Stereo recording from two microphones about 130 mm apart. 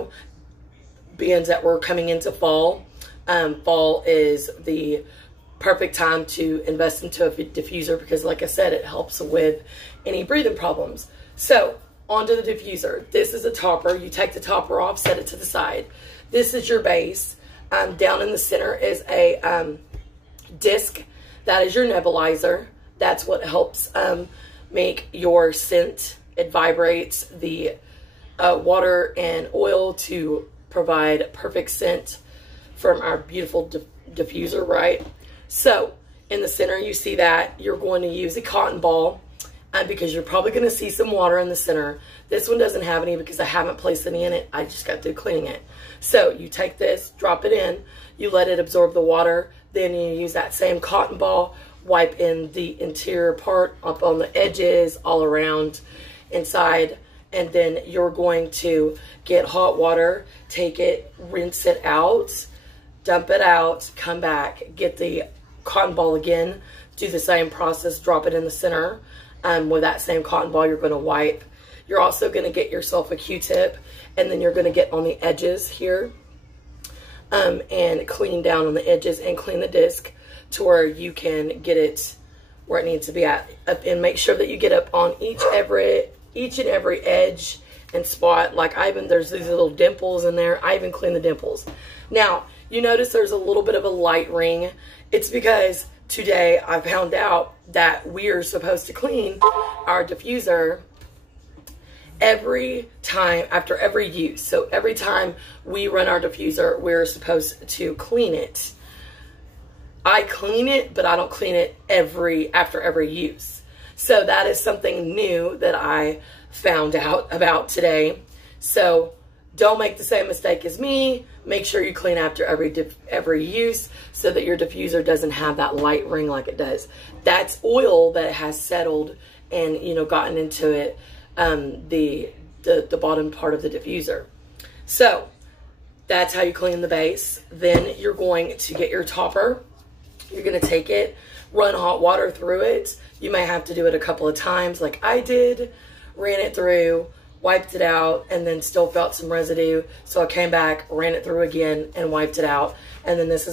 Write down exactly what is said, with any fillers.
being that we're coming into fall, um, fall is the perfect time to invest into a diffuser because, like I said, it helps with any breathing problems. So onto the diffuser. This is a topper. You take the topper off, set it to the side. This is your base. Um, down in the center is a um, disc. That is your nebulizer. That's what helps um, make your scent. It vibrates the uh, water and oil to provide perfect scent from our beautiful di diffuser, right? So in the center, you see that you're going to use a cotton ball um, because you're probably going to see some water in the center. This one doesn't have any because I haven't placed any in it. I just got through cleaning it. So you take this, drop it in, you let it absorb the water, then you use that same cotton ball, wipe in the interior part, up on the edges, all around, inside, and then you're going to get hot water, take it, rinse it out, dump it out, come back, get the cotton ball again, do the same process, drop it in the center. Um, with that same cotton ball, you're going to wipe. You're also going to get yourself a Q-tip, and then you're going to get on the edges here um, and clean down on the edges and clean the disc to where you can get it where it needs to be at. And make sure that you get up on each every each and every edge and spot. Like I even, there's these little dimples in there. I even clean the dimples. Now, you notice there's a little bit of a light ring. It's because today I found out that we are supposed to clean our diffuser every time, after every use. So every time we run our diffuser, we're supposed to clean it. I clean it, but I don't clean it every after every use. So that is something new that I found out about today. So don't make the same mistake as me. Make sure you clean after every every use so that your diffuser doesn't have that light ring like it does. That's oil that has settled and, you know, gotten into it, um, the, the, the bottom part of the diffuser. So that's how you clean the base. Then you're going to get your topper. You're going to take it, run hot water through it. You may have to do it a couple of times like I did. Ran it through, wiped it out, and then still felt some residue. So I came back, ran it through again, and wiped it out. And then this is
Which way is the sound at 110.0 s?
10° left (ahead or behind).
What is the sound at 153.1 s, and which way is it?
Speech, 25° left (ahead or behind).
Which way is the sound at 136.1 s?
10° left (ahead or behind).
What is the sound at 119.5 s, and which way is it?
A woman's voice, 15° left (ahead or behind).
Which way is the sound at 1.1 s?
15° left (ahead or behind).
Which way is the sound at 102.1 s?
10° left (ahead or behind).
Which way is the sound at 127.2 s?
15° left (ahead or behind).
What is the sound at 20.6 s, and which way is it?
Speech, 15° left (ahead or behind).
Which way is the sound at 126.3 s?
25° left (ahead or behind).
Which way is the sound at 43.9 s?
15° left (ahead or behind).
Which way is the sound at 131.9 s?
10° left (ahead or behind).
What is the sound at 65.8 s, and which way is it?
A woman's voice, 15° left (ahead or behind).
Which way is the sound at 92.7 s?
15° left (ahead or behind).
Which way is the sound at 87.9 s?
10° left (ahead or behind).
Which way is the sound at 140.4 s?
15° left (ahead or behind).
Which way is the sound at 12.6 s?
15° left (ahead or behind).